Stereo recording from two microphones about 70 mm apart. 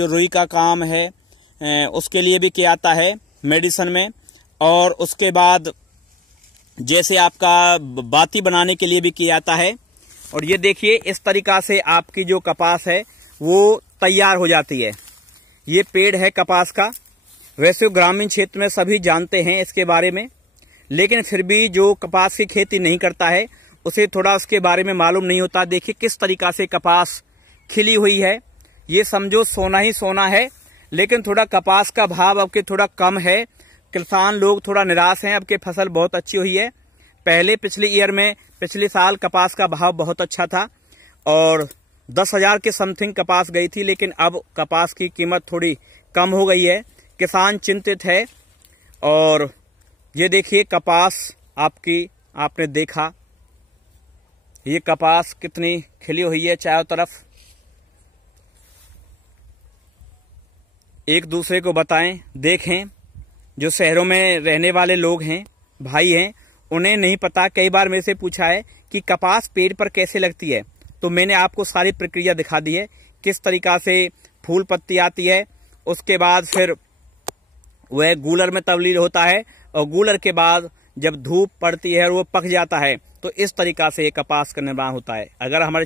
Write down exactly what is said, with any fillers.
जो रुई का काम है उसके लिए भी किया जाता है मेडिसिन में। और उसके बाद जैसे आपका बाती बनाने के लिए भी किया जाता है। और ये देखिए इस तरीका से आपकी जो कपास है वो तैयार हो जाती है। ये पेड़ है कपास का। वैसे ग्रामीण क्षेत्र में सभी जानते हैं इसके बारे में, लेकिन फिर भी जो कपास की खेती नहीं करता है उसे थोड़ा उसके बारे में मालूम नहीं होता। देखिए किस तरीका से कपास खिली हुई है। ये समझो सोना ही सोना है, लेकिन थोड़ा कपास का भाव अब के थोड़ा कम है। किसान लोग थोड़ा निराश हैं। अब के फसल बहुत अच्छी हुई है। पहले पिछले ईयर में पिछले साल कपास का भाव बहुत अच्छा था और दस हजार के समथिंग कपास गई थी, लेकिन अब कपास की कीमत थोड़ी कम हो गई है। किसान चिंतित है। और ये देखिए कपास आपकी आपने देखा, ये कपास कितनी खिली हुई है चारों तरफ। एक दूसरे को बताएं, देखें। जो शहरों में रहने वाले लोग हैं, भाई हैं, उन्हें नहीं पता। कई बार मेरे से पूछा है कि कपास पेड़ पर कैसे लगती है, तो मैंने आपको सारी प्रक्रिया दिखा दी है। किस तरीका से फूल पत्ती आती है, उसके बाद फिर वह गूलर में तब्दील होता है और गूलर के बाद जब धूप पड़ती है और वो पक जाता है तो इस तरीका से कपास का निर्माण होता है। अगर हमारे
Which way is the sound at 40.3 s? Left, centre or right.
Right.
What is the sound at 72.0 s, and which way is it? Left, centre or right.
Speech, right.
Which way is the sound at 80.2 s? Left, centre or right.
Right.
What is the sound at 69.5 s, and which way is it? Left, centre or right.
Speech, right.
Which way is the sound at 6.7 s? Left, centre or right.
Left.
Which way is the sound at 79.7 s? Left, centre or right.
Right.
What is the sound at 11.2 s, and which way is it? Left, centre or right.
A man's voice, right.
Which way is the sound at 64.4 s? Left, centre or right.
Right.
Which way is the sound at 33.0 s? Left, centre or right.
Right.